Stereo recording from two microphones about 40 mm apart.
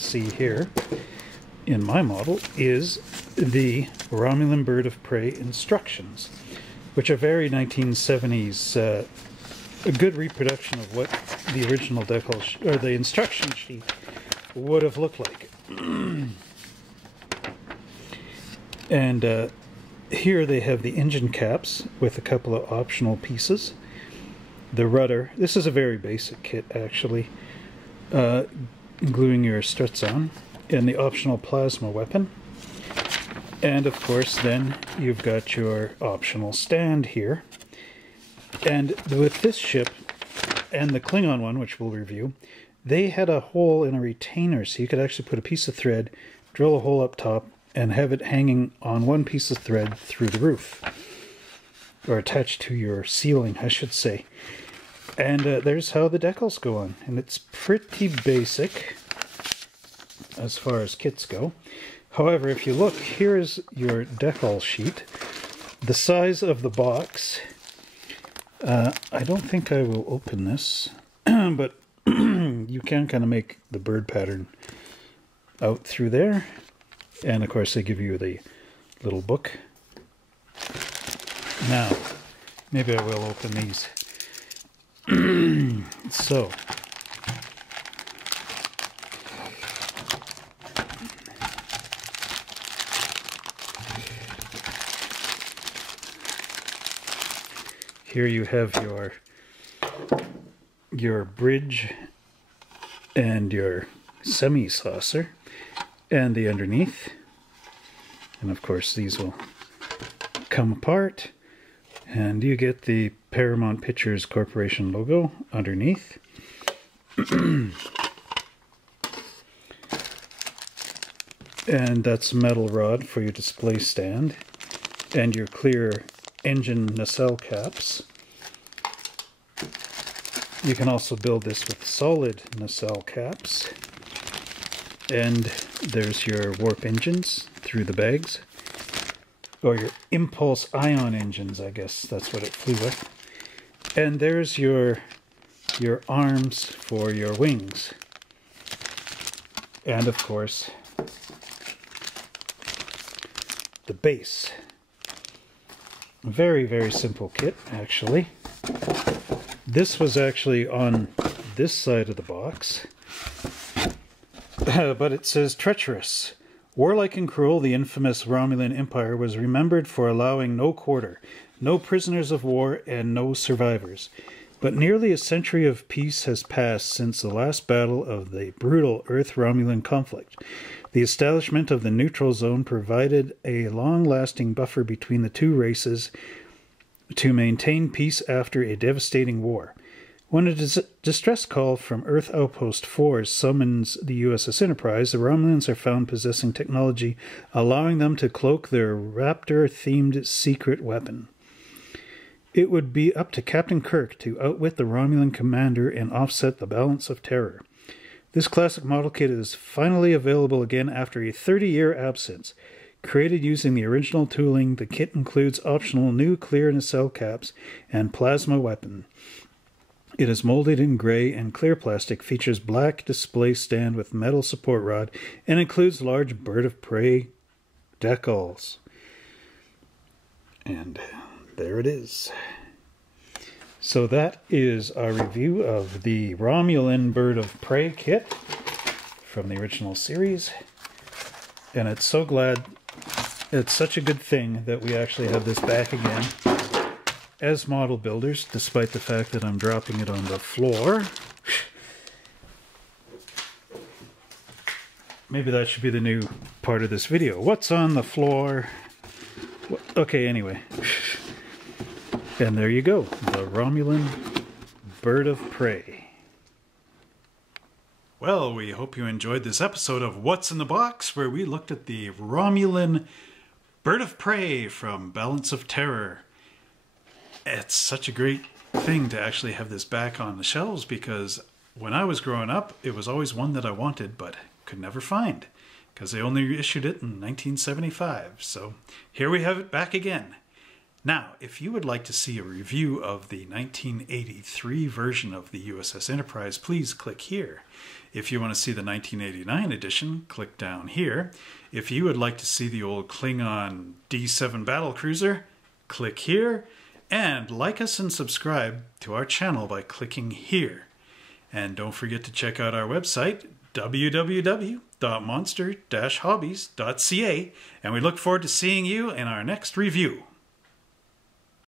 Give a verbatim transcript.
see here in my model is the Romulan Bird of Prey instructions, which are very nineteen seventies, uh, a good reproduction of what the original decal or the instruction sheet would have looked like. And uh, here they have the engine caps with a couple of optional pieces. The rudder, this is a very basic kit actually, uh, gluing your struts on, and the optional plasma weapon. And of course then you've got your optional stand here. And with this ship and the Klingon one, which we'll review, they had a hole in a retainer, so you could actually put a piece of thread, drill a hole up top, and have it hanging on one piece of thread through the roof. Or attached to your ceiling, I should say. And uh, there's how the decals go on. And it's pretty basic as far as kits go. However, if you look, here is your decal sheet. The size of the box, uh, I don't think I will open this, but you can kind of make the bird pattern out through there. And of course they give you the little book. Now, maybe I will open these. So, here you have your your bridge and your semi-saucer and the underneath, and of course these will come apart and you get the Paramount Pictures Corporation logo underneath. And that's a metal rod for your display stand and your clear engine nacelle caps. You can also build this with solid nacelle caps. And there's your warp engines through the bags. Or your impulse ion engines, I guess that's what it flew with. And there's your your arms for your wings. And of course, the base. Very, very simple kit, actually. This was actually on this side of the box. Uh, but it says treacherous. Warlike and cruel, the infamous Romulan Empire was remembered for allowing no quarter, no prisoners of war, and no survivors. But nearly a century of peace has passed since the last battle of the brutal Earth-Romulan conflict. The establishment of the neutral zone provided a long-lasting buffer between the two races to maintain peace after a devastating war. When a dis distress call from Earth Outpost four summons the U S S Enterprise, the Romulans are found possessing technology allowing them to cloak their Raptor-themed secret weapon. It would be up to Captain Kirk to outwit the Romulan commander and offset the balance of terror. This classic model kit is finally available again after a thirty-year absence. Created using the original tooling, the kit includes optional new clear nacelle caps and plasma weapon. It is molded in gray and clear plastic, features black display stand with metal support rod, and includes large bird of prey decals. And there it is. So that is our review of the Romulan Bird of Prey kit from the original series. And it's so glad, it's such a good thing that we actually have this back again as model builders, despite the fact that I'm dropping it on the floor. Maybe that should be the new part of this video. What's on the floor? What? Okay, anyway. And there you go, the Romulan Bird of Prey. Well, we hope you enjoyed this episode of What's in the Box, where we looked at the Romulan Bird of Prey from Balance of Terror. It's such a great thing to actually have this back on the shelves, because when I was growing up, it was always one that I wanted but could never find, because they only issued it in nineteen seventy-five. So here we have it back again. Now, if you would like to see a review of the nineteen eighty-three version of the U S S Enterprise, please click here. If you want to see the nineteen eighty-nine edition, click down here. If you would like to see the old Klingon D seven battlecruiser, click here. And like us and subscribe to our channel by clicking here. And don't forget to check out our website, w w w dot monster dash hobbies dot c a, and we look forward to seeing you in our next review.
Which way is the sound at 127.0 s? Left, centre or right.
Left.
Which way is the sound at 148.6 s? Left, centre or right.
Centre.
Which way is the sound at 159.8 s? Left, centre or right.
Left.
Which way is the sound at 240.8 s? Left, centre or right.
Centre.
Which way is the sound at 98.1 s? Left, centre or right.
Left.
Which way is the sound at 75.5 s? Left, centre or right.
Left.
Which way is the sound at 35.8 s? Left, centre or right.
Left.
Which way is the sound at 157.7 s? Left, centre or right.
Left.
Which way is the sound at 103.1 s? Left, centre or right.
Left.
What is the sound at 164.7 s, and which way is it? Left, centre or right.
Speech, left.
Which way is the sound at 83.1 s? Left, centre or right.
Centre.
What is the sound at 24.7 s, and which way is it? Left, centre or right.
Speech, left.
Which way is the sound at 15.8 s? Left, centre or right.
Left.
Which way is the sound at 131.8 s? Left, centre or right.
Left.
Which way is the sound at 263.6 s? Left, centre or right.
Left.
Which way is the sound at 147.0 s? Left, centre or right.
Left.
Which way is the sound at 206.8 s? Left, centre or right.
Left.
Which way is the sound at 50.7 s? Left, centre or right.
Centre.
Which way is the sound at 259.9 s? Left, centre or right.
Left.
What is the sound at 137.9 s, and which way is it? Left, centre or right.
Speech, left.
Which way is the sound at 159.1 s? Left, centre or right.
Centre.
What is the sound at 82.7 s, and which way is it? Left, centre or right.
Speech, left.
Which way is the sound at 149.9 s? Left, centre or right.
Left.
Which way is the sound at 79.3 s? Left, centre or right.
Centre.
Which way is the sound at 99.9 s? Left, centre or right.
Centre.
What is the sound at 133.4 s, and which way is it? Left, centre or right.
Speech, centre.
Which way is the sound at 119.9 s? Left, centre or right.
Left.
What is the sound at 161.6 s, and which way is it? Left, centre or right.
Speech, left.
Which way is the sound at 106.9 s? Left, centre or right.
Left.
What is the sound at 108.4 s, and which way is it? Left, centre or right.
Speech, centre.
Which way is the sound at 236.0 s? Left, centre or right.
Left.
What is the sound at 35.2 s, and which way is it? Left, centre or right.
Speech, centre.